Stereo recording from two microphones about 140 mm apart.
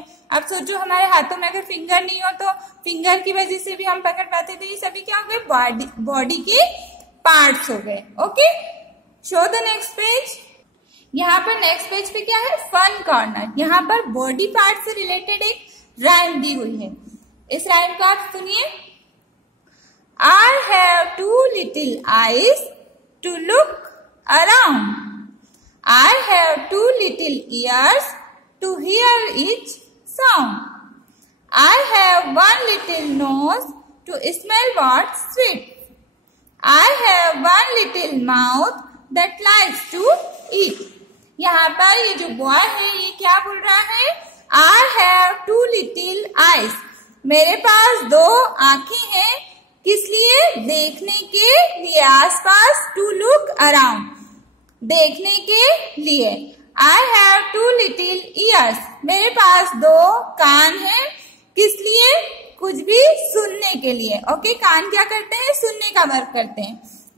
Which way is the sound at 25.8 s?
25° right (ahead or behind).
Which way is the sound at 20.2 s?
15° right (ahead or behind).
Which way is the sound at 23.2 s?
15° right (ahead or behind).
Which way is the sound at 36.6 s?
25° right (ahead or behind).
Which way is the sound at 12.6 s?
15° right (ahead or behind).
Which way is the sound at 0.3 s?
30° right (ahead or behind).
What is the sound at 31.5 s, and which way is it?
A woman's voice, 25° right (ahead or behind).